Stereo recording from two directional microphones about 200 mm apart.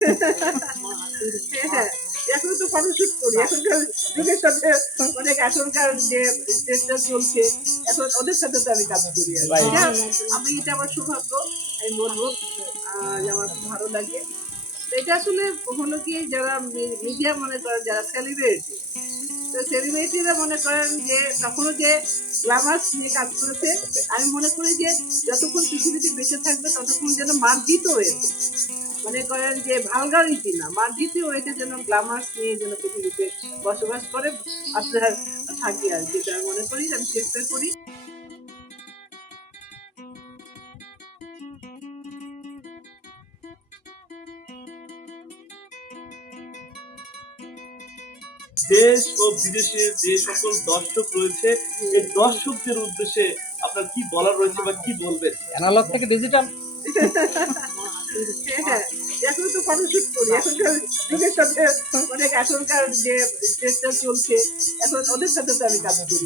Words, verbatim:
এখন তো ফটোশুট করি, এখনকার যুগের সাথে অনেক এখনকার যে চেষ্টা চলছে এখন ওদের সাথে তো আমি কাজ করি। আমি এটা আমার সৌভাগ্য আমি বলবো, আমার খুব ভালো লাগে। এটা আসলে হলো কি যারা মিডিয়া মনে করেন যারা সেলিব্রিটি, তো সেলিব্রিটিরা মনে করেন যে তখনও যে গ্ল্যামার্স নিয়ে কাজ করেছে, আমি মনে করি যে যতক্ষণ পৃথিবীতে বেঁচে থাকবে ততক্ষণ যেন মার্জিত হয়েছে, মনে করেন যে ভালগারিটি না, মার্জিত হয়েছে যেন গ্ল্যামার্স নিয়ে যেন পৃথিবীতে বসবাস করে আপনার থাকি আর কি। আমি মনে করি আমি চেষ্টা করি। দেশ ও বিদেশের যে সকল দর্শক রয়েছে এই দর্শকদের উদ্দেশ্যে আপনার কি বলার রয়েছে বা কি বলবেন? অ্যানালগ থেকে ডিজিটাল, এখন তো ফটোশুট করি, এখনকার যুগের সাথে অনেক এখনকার যে চেষ্টা চলছে এখন ওদের সাথে তো আমি কাজ করি।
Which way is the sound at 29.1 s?
10° right (ahead or behind).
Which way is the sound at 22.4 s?
15° right (ahead or behind).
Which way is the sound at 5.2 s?
15° right (ahead or behind).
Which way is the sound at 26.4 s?
5° right (ahead or behind).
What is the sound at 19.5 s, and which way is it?
Speech, 15° right (ahead or behind).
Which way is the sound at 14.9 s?
10° right (ahead or behind).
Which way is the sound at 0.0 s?
15° right (ahead or behind).